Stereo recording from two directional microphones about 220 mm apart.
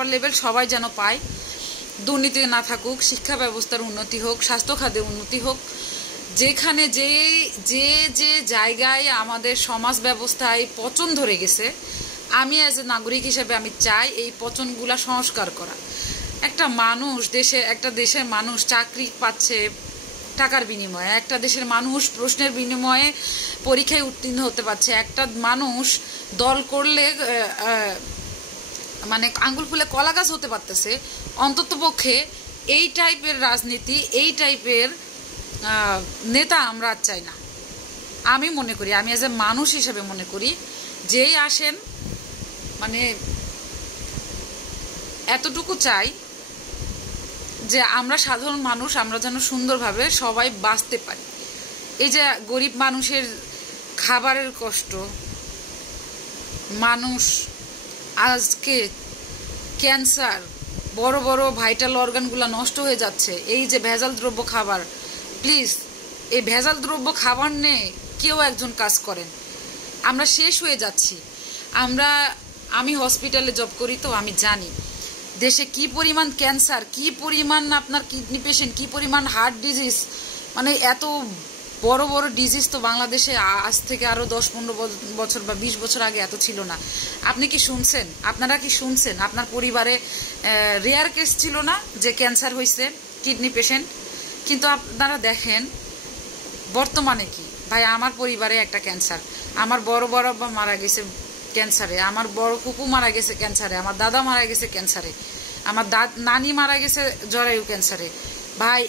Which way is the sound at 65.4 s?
15° left (ahead or behind).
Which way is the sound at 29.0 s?
15° left (ahead or behind).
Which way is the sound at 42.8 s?
20° left (ahead or behind).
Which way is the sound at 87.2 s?
20° left (ahead or behind).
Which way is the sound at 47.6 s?
15° left (ahead or behind).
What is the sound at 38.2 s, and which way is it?
A woman's voice, 15° left (ahead or behind).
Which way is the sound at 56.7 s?
15° left (ahead or behind).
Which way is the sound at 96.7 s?
15° left (ahead or behind).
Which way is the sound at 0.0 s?
15° left (ahead or behind).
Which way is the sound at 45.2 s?
20° left (ahead or behind).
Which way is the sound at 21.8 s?
20° left (ahead or behind).